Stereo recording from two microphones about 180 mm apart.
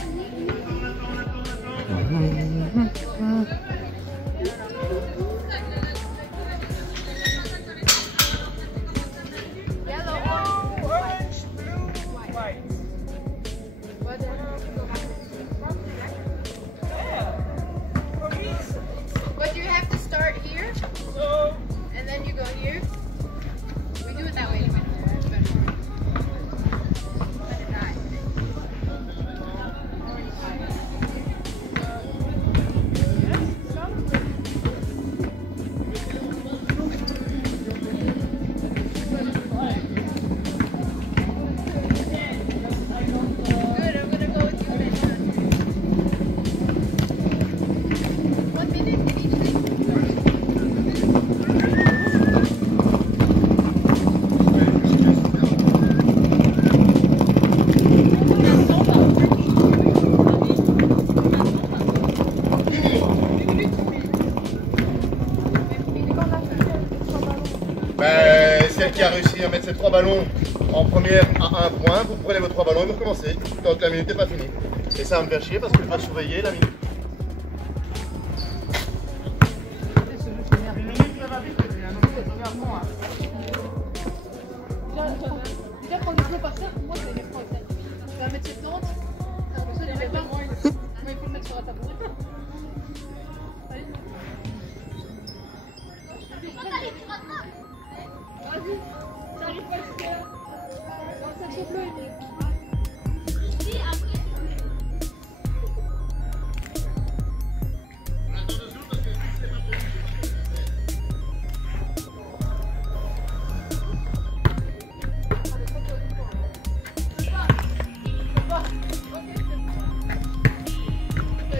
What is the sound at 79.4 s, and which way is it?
Basketball bounce, 10° left (ahead or behind).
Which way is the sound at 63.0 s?
45° right (ahead or behind).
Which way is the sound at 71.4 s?
10° right (ahead or behind).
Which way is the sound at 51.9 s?
30° left (ahead or behind).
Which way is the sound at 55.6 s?
35° left (ahead or behind).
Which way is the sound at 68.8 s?
Centre (ahead or behind).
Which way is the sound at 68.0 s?
Centre (ahead or behind).